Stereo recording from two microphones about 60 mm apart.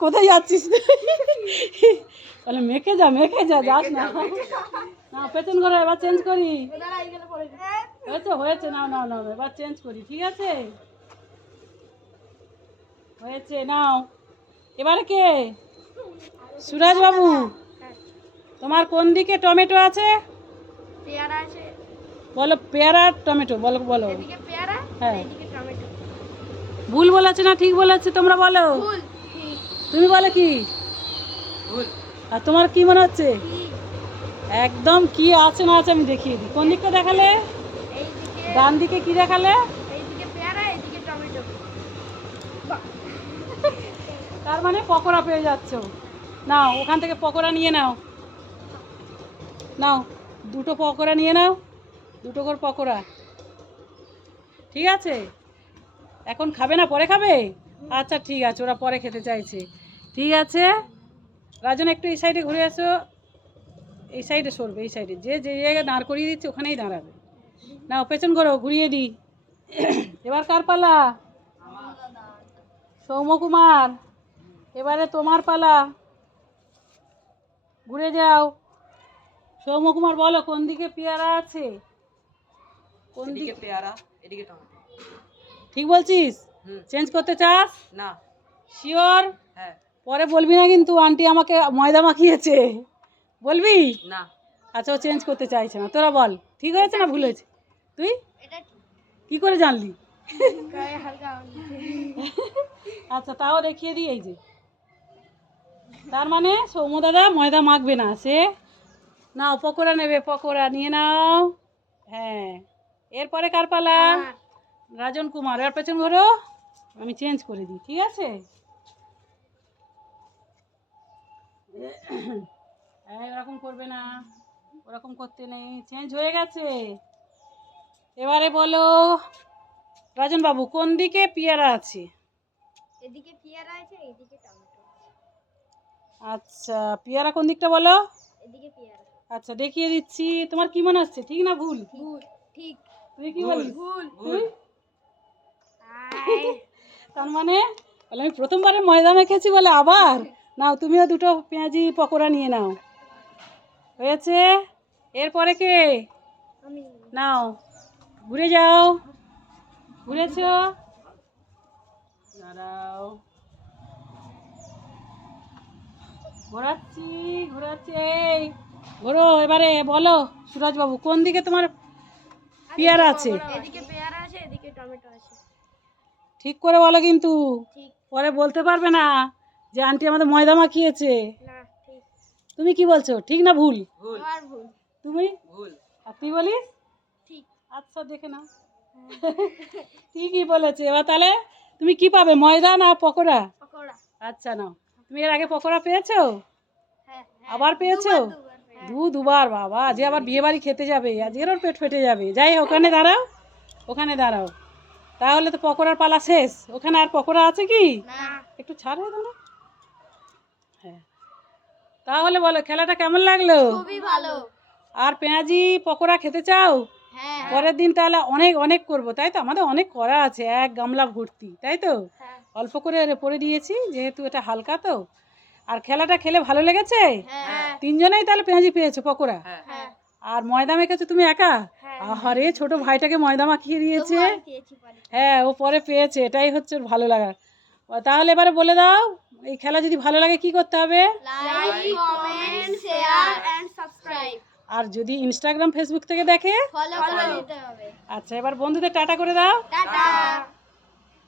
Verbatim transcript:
কোথায় যাচ্ছিস তাহলে মেখে যা মেখে যা যাস না না পেছন ঘরে এবার চেঞ্জ করি হয়েছে হয়েছে নাও নাও নাও এবার চেঞ্জ করি ঠিক আছে হয়েছে নাও এবারে কে সুরাজ বাবু তোমার কোন দিকে টমেটো আছে পেয়ারা আছে বলো পেয়ারা টমেটো বলো বলো এদিকে পেয়ারা হ্যাঁ এদিকে টমেটো ভুল বলেছে না ঠিক বলেছে তোমরা বলো ভুল তুমি বলে কি ভুল আর তোমার কি মনে হচ্ছে একদম কি আছে না আছে আমি দেখিয়ে দিই কোন দিকটা দেখালে এইদিকে ডান দিকে কি দেখালে এইদিকে পেয়ারা এইদিকে টমেটো তার মানে পকোড়া পেয়ে যাচ্ছো নাও ওখান থেকে পকোড়া নিয়ে নাও নাও দুটো পকোড়া নিয়ে নাও দুটো করে পকোড়া ঠিক আছে এখন খাবে না পরে খাবে আচ্ছা ঠিক আছে ওরা পরে খেতে চাইছে ঠিক আছে রাজন একটু এই সাইডে ঘুরে আসো এই সাইডে সরবে এই সাইডে যে যে জায়গায় দাঁড় করিয়ে দিচ্ছে ওখানেই দাঁড়াবে নাও পেছন করো ঘুরিয়ে দিই এবার কার পালা সৌম্যকুমার এবারে তোমার পালা ঘুরে যাও সৌম্যকুমার বলো কোন দিকে পেয়ারা আছে কোন দিকে পেয়ারা এদিকে টমেটো ঠিক বলছিস চেঞ্জ করতে চাস না শিওর হ্যাঁ পরে বলবি না কিন্তু আন্টি আমাকে ময়দা মাখিয়েছে বলবি না আচ্ছা ও চেঞ্জ করতে চাইছে না তোরা বল ঠিক হয়েছে না ভুল হয়েছে তুই কি করে জানলি আচ্ছা তাও দেখিয়ে দিই এই যে তার মানে সৌম্য দাদা ময়দা মাখবে না সে নাও পকোড়া নেবে পকোড়া নিয়ে নাও হ্যাঁ এরপরে কার পালা রাজন কুমার এর পেছন ঘরো আমি চেঞ্জ করে দিই ঠিক আছে এরকম করবে না ওরকম করতে নেই চেঞ্জ হয়ে গেছে এবারে বলো রাজন বাবু কোন দিকে পেয়ারা আছে এদিকে পেয়ারা আছে এদিকে টমেটো আচ্ছা পেয়ারা কোন দিকটা বলো এদিকে পেয়ারা আচ্ছা দেখিয়ে দিচ্ছি তোমার কি মনে হচ্ছে ঠিক না ভুল ভুল ঠিক তুই কি বলিস ভুল ভুল তার মানে বলে আমি প্রথমবারে ময়দা মেখেছি বলে আবার নাও তুমিও দুটো পেঁয়াজি পকোড়া নিয়ে নাও হয়েছে এরপরে কে নাও ঘুরে যাও ঘুরেছ দাঁড়াও ঘোরাচ্ছি ঘোরাচ্ছি এই ঘোরো এবারে বলো সুরাজ বাবু কোন দিকে তোমার পেয়ারা আছে এদিকে পেয়ারা আছে এদিকে টমেটো আছে ঠিক করে বলো কিন্তু পরে বলতে পারবে না যে আন্টি আমাদের ময়দা মাখিয়েছে না ঠিক তুমি কি বলছো ঠিক না ভুল ভুল আর ভুল তুমি ভুল আর তুই বলিস ঠিক আচ্ছা দেখে নাও ঠিকই বলেছে এবার তাহলে তুমি কি পাবে ময়দা না পকোড়া পকোড়া আচ্ছা নাও তুমি এর আগে পকোড়া পেয়েছো হ্যাঁ আবার পেয়েছো দু দুবার বাবা যে আবার বিয়ে বাড়ি খেতে যাবে আজকের ওর পেট ফেটে যাবে যাই ওখানে দাঁড়াও ওখানে দাঁড়াও তাহলে তো পকোড়ার পালা শেষ ওখানে আর পকোড়া আছে কি না একটু ছাড়ো দাঁড়া হ্যাঁ তাহলে বলো খেলাটা কেমন লাগলো খুবই ভালো আর পেঁয়াজি পকোড়া খেতে চাও হ্যাঁ পরের দিন তাহলে অনেক অনেক করব তাই তো আমাদের অনেক করা আছে এক গামলা ভর্তি তাই তো হ্যাঁ অল্প করে পরে দিয়েছি যেহেতু এটা হালকা তো আর খেলাটা খেলে ভালো লেগেছে হ্যাঁ তিনজনেই তাহলে পেঁয়াজি পেয়েছো পকোড়া হ্যাঁ আর ময়দা মেখেছো তুমি একা আহারে ছোট ভাইটাকে ময়দা মাখিয়ে দিয়েছে হ্যাঁ ও পরে পেয়েছে এটাই হচ্ছে ওর ভালো লাগা তাহলে এবারে বলে দাও এই খেলা যদি ভালো লাগে কি করতে হবে like comment share and subscribe আর যদি ইনস্টাগ্রাম ফেসবুক থেকে দেখে ফলো করতে হবে আচ্ছা এবার বন্ধুদের টাটা করে দাও টাটা।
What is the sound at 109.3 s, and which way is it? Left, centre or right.
A woman's voice, right.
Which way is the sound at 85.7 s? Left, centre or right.
Right.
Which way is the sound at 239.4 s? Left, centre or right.
Right.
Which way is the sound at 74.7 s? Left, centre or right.
Right.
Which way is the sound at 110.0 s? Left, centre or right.
Right.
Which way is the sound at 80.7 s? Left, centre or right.
Right.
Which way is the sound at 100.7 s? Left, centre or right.
Right.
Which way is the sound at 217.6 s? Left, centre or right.
Right.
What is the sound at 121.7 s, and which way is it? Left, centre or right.
Speech, right.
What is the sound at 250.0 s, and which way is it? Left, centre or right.
A child's voice, centre.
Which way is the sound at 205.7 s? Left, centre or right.
Right.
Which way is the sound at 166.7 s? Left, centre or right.
Right.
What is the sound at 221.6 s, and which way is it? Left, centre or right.
Speech, right.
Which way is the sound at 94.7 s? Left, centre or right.
Right.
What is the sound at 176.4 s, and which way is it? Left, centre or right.
A woman's voice, right.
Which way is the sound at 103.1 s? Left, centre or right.
Right.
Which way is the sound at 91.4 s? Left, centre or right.
Right.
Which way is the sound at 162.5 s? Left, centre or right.
Right.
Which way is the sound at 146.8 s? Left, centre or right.
Right.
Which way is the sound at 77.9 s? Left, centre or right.
Right.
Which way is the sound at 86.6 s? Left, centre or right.
Right.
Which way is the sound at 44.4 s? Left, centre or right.
Right.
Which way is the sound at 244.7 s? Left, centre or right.
Right.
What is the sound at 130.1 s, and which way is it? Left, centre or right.
Speech, right.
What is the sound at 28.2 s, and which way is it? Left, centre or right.
Speech, right.